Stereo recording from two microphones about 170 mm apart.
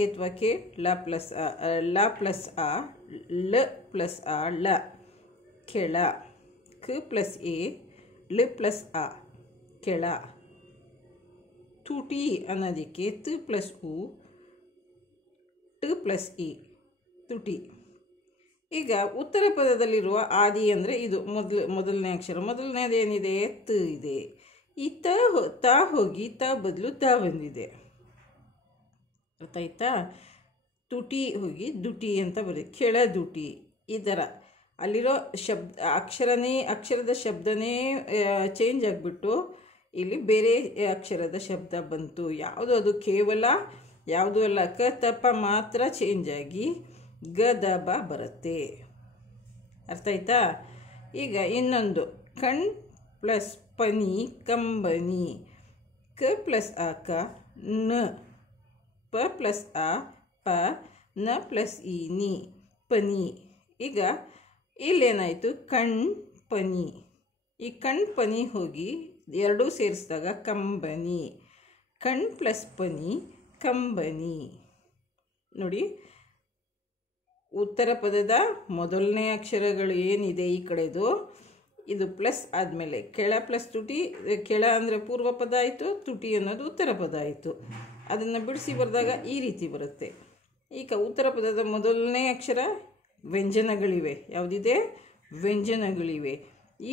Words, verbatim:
के ल प्लस आ ल प्लस आ ल प्लस आ ल केळ क प्लस ए ल प्लस आ केळ तुटी ಅನ್ನೋದಕ್ಕೆ त प्लस u ट प्लस e ತುಟಿ ಈಗ ಉತ್ತರ ಪದದಲ್ಲಿರುವ ಆದಿ ಅಂದರೆ ಇದು ಮೊದಲ ಮೊದಲನೇ ಅಕ್ಷರ ಮೊದಲನೇದು ಏನಿದೆ ತ ಇದೆ ಈ ತ ತ ಹೋಗಿ ತ ಬದಲು ತ ಬಂದಿದೆ ಅರ್ಥ ಆಯ್ತಾ ತುಟಿ ಹೋಗಿ ದುಟಿ ಅಂತ ಬರುತ್ತೆ ಕೆಳ ದುಟಿ ಇದರ ಅಲ್ಲಿರೋ ಶಬ್ದ ಅಕ್ಷರನೇ ಅಕ್ಷರದ ಶಬ್ದನೇ ಚೇಂಜ್ ಆಗಿಬಿಟ್ಟು ಇಲ್ಲಿ ಬೇರೆ ಅಕ್ಷರದ ಶಬ್ದ ಬಂತು ಯಾವುದು ಅದು ಕೇವಲ ಯಾವುದು ಅಲ್ಲ ಕ ತಪ ಮಾತ್ರ ಚೇಂಜ್ ಆಗಿ ಗ ದ ಬ ಬರುತ್ತೆ ಅರ್ಥ ಆಯ್ತಾ ಈಗ ಇನ್ನೊಂದು ಕಣ್ ಪ್ಲಸ್ ಪನಿ ಕಂಬನಿ ಕ ಪ್ಲಸ್ ಆ ಕ ನ ಪ ಪ್ಲಸ್ ಆ ಪ ನ ಪ್ಲಸ್ ಇ ನಿ ಪನಿ ಈಗ ಇಲ್ಲೇನಾಯಿತು ಕಣ್ ಪನಿ ಈ ಕಣ್ ಪನಿ ಹೋಗಿ ಎರಡೂ ಸೇರಿಸಿದಾಗ ಕಂಬನಿ ಕಣ್ ಪ್ಲಸ್ ಪನಿ ಕಂಬನಿ ನೋಡಿ ಉತ್ತರ ಪದದ ಮೊದಲನೇ ಅಕ್ಷರಗಳು ಏನಿದೆ ಈ ಕಡೆದು ಇದು ಪ್ಲಸ್ ಆದಮೇಲೆ ಕೆಳ ಪ್ಲಸ್ ತುಟಿ ಕೆಳ ಅಂದರೆ ಪೂರ್ವ ಪದ ಆಯಿತು ತುಟಿ ಅನ್ನೋದು ಉತ್ತರ ಪದ ಆಯಿತು ಅದನ್ನು ಬಿಡಿಸಿ ಬರೆದಾಗ ಈ ರೀತಿ ಬರುತ್ತೆ ಈಗ ಉತ್ತರ ಪದದ ಮೊದಲನೇ ಅಕ್ಷರ ವ್ಯಂಜನಗಳಿವೆ ಯಾವುದಿದೆ ವ್ಯಂಜನಗಳಿವೆ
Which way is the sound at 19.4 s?
35° left (ahead or behind).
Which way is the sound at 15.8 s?
35° left (ahead or behind).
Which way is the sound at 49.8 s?
35° left (ahead or behind).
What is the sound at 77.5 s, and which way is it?
A man's voice, 35° left (ahead or behind).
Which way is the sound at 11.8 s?
35° left (ahead or behind).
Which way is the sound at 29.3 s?
35° left (ahead or behind).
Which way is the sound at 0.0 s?
35° left (ahead or behind).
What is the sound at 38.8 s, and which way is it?
Speech, 35° left (ahead or behind).